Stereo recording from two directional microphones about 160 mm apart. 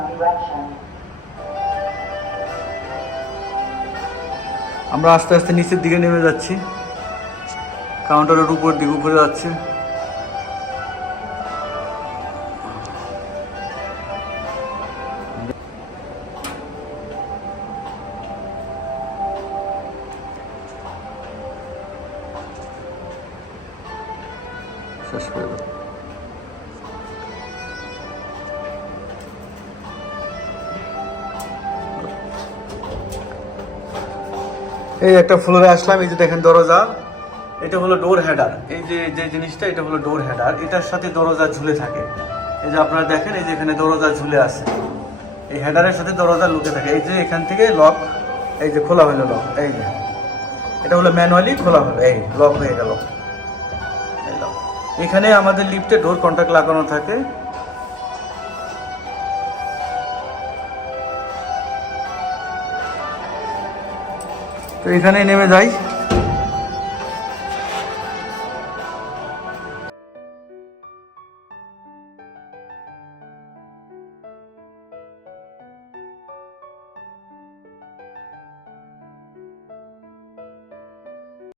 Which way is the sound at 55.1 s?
20° left (ahead or behind).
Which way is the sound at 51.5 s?
15° left (ahead or behind).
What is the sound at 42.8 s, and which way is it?
A man's voice, 15° right (ahead or behind).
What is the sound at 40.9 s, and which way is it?
A man's voice, 20° left (ahead or behind).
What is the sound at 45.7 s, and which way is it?
A man's voice, 15° right (ahead or behind).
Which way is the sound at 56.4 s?
15° right (ahead or behind).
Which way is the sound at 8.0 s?
10° right (ahead or behind).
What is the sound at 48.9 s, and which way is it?
A man's voice, 15° right (ahead or behind).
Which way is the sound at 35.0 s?
15° right (ahead or behind).